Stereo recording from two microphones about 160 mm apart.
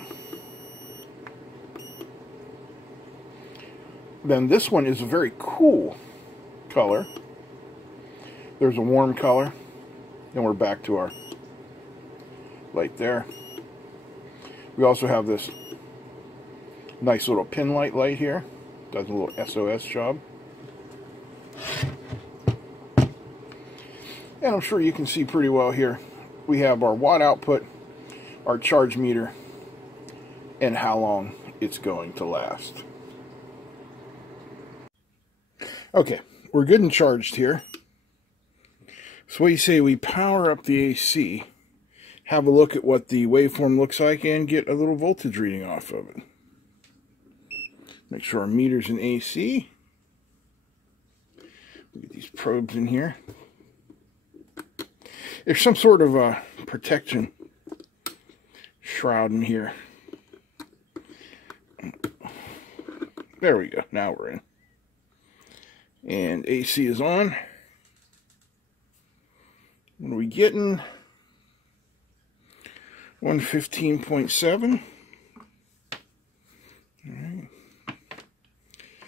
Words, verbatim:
Then this one is a very cool color. There's a warm color. Then we're back to our light there. We also have this nice little pin light light here. Does a little S O S job. And I'm sure you can see pretty well here. We have our watt output, our charge meter, and how long it's going to last. Okay, we're good and charged here. So what do you say we power up the A C, have a look at what the waveform looks like, and get a little voltage reading off of it. Make sure our meter's in A C. Look at these probes in here. There's some sort of a protection shroud in here. There we go. Now we're in. And A C is on. What are we getting? one fifteen point seven. All right.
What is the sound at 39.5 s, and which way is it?
Speech, 55° left (ahead or behind).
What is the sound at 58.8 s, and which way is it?
Speech, 60° left (ahead or behind).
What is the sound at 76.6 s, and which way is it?
Pig, 45° left (ahead or behind).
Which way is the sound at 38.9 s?
50° left (ahead or behind).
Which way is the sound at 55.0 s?
55° left (ahead or behind).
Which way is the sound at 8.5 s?
10° left (ahead or behind).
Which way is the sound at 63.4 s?
65° left (ahead or behind).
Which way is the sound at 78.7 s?
45° left (ahead or behind).